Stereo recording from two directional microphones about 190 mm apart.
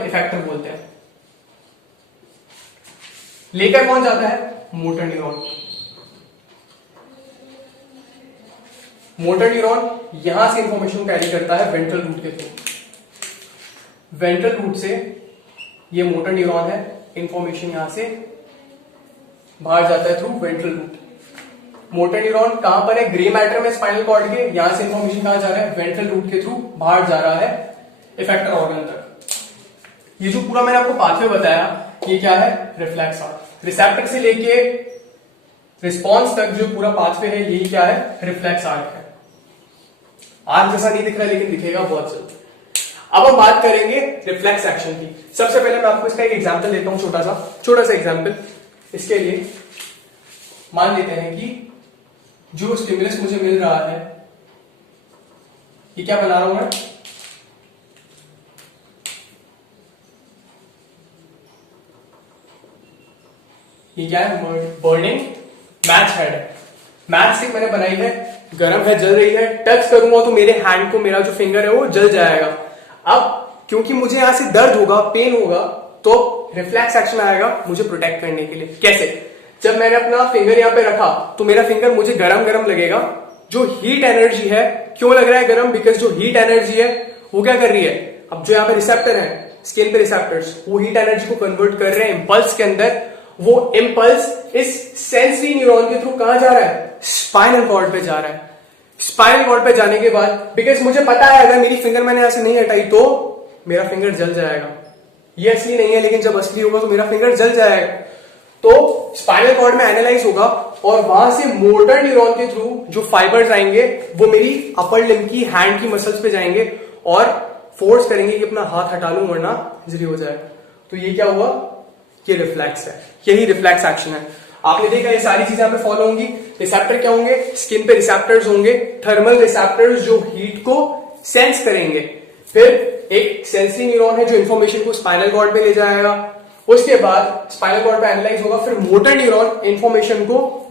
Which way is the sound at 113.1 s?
10° left (ahead or behind).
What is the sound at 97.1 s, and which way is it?
Speech, 15° left (ahead or behind).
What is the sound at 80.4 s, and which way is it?
A man's voice, 5° left (ahead or behind).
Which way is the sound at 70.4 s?
10° left (ahead or behind).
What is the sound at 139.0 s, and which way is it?
A man's voice, 25° left (ahead or behind).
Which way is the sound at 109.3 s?
10° left (ahead or behind).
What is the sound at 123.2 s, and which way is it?
Speech, centre (ahead or behind).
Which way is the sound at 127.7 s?
Centre (ahead or behind).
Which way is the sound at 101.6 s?
20° left (ahead or behind).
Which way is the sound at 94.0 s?
10° left (ahead or behind).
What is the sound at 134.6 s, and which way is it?
A man's voice, 20° left (ahead or behind).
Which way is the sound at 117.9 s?
10° left (ahead or behind).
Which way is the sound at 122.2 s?
15° left (ahead or behind).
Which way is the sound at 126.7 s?
25° right (ahead or behind).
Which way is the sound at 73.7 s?
15° left (ahead or behind).